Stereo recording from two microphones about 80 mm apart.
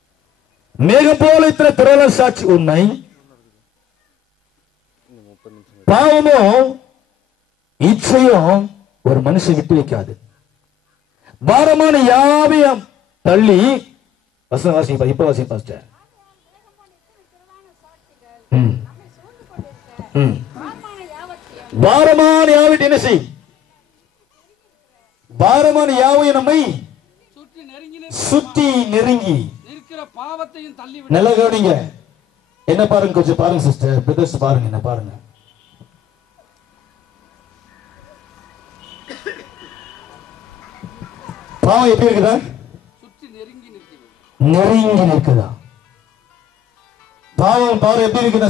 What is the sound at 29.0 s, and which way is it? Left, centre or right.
Speech, centre.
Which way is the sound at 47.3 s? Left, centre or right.
Centre.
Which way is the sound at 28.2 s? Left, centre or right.
Right.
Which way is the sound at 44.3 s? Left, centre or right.
Centre.